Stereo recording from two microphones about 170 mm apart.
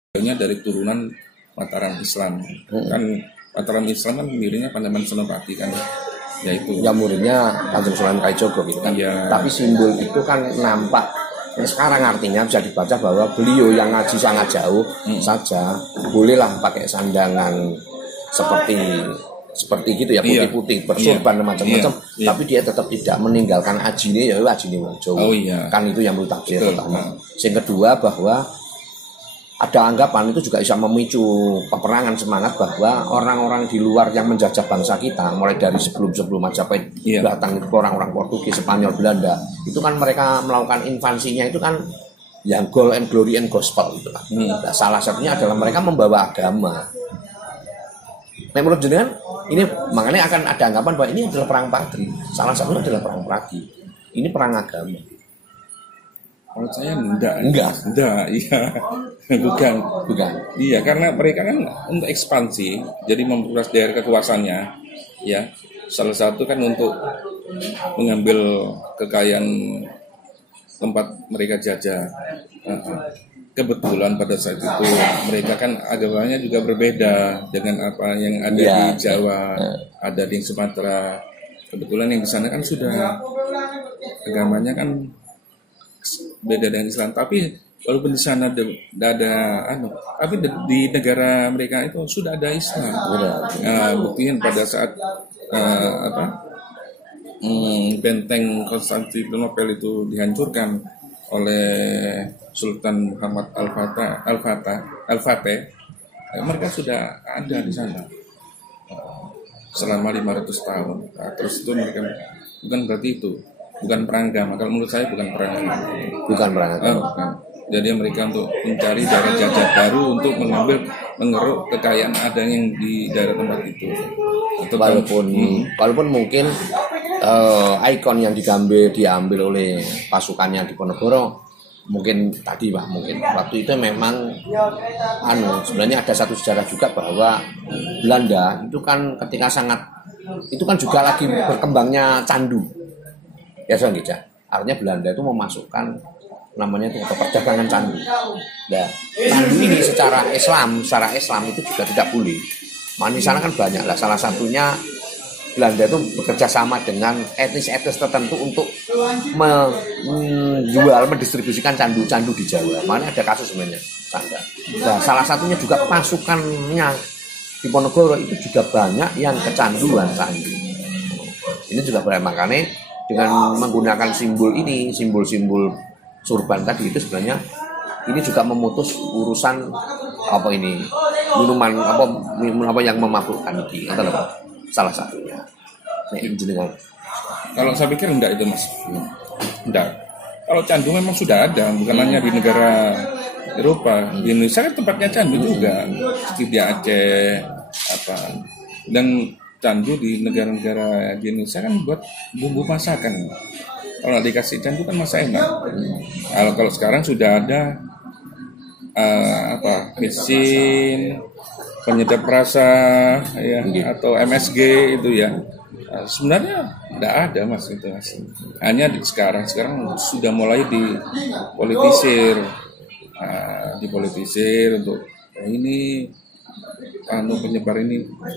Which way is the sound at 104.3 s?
60° left (ahead or behind).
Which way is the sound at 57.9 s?
55° left (ahead or behind).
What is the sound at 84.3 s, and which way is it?
Speech, 60° left (ahead or behind).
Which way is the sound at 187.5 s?
65° left (ahead or behind).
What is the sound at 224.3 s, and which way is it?
Speech, 60° left (ahead or behind).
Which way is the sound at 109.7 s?
65° left (ahead or behind).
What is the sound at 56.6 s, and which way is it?
Speech, 50° left (ahead or behind).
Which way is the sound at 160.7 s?
10° right (ahead or behind).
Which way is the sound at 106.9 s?
55° left (ahead or behind).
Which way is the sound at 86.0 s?
65° left (ahead or behind).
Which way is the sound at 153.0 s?
Centre (ahead or behind).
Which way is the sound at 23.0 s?
25° right (ahead or behind).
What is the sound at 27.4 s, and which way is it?
Speech, 25° right (ahead or behind).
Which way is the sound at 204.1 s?
65° left (ahead or behind).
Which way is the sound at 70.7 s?
55° left (ahead or behind).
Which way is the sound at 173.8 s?
10° right (ahead or behind).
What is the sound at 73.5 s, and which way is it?
Speech, 55° left (ahead or behind).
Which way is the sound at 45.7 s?
25° right (ahead or behind).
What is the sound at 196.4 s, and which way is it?
Speech, 65° left (ahead or behind).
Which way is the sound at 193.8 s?
65° left (ahead or behind).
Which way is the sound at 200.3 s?
65° left (ahead or behind).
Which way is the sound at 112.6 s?
60° left (ahead or behind).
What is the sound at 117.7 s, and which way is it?
Speech, 60° left (ahead or behind).